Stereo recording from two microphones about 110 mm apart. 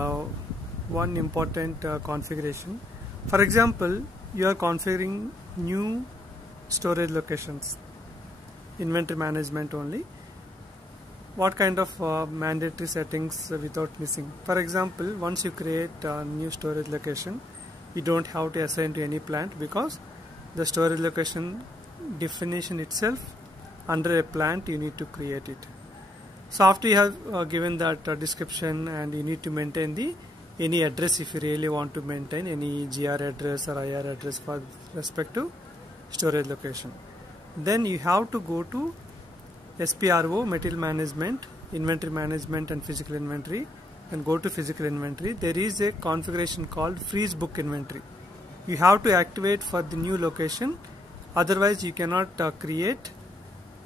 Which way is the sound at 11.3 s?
30° right (ahead or behind).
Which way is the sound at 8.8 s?
30° right (ahead or behind).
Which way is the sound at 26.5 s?
35° right (ahead or behind).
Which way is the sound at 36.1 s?
35° right (ahead or behind).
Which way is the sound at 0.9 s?
30° right (ahead or behind).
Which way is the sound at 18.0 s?
35° right (ahead or behind).